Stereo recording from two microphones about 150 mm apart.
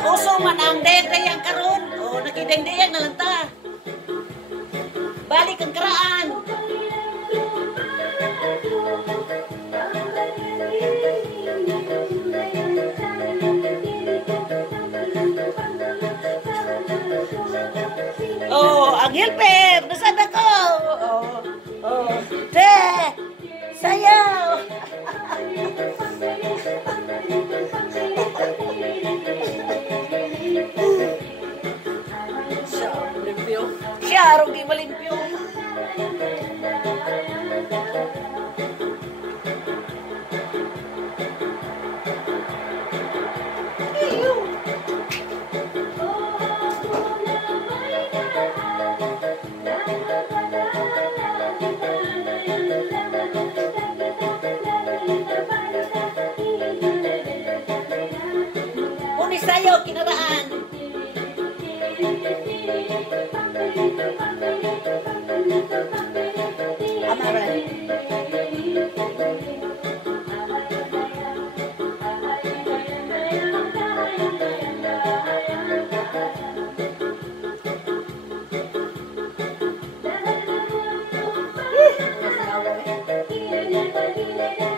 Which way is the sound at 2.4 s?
5° right (ahead or behind).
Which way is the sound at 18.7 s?
Centre (ahead or behind).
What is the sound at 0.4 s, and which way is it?
Music, 5° right (ahead or behind).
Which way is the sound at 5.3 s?
5° right (ahead or behind).